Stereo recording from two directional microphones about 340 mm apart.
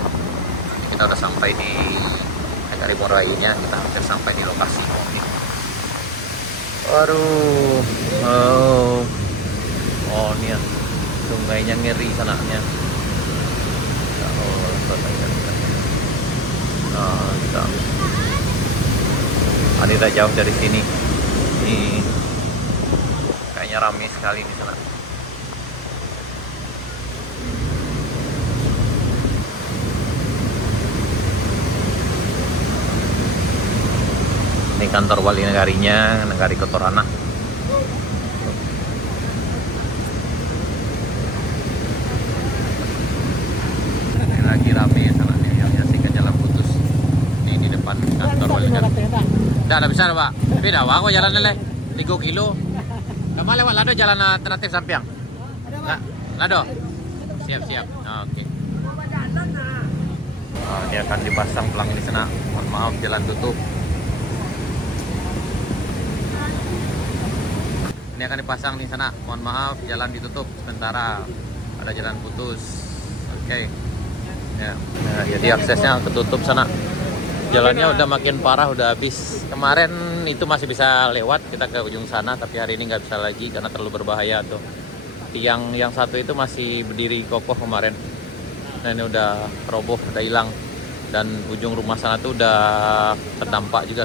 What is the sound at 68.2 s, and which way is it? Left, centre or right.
Speech, centre.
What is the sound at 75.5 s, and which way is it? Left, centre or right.
Speech, centre.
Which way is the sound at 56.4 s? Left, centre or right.
Centre.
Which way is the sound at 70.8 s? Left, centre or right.
Centre.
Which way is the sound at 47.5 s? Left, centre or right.
Centre.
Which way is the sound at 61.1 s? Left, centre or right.
Centre.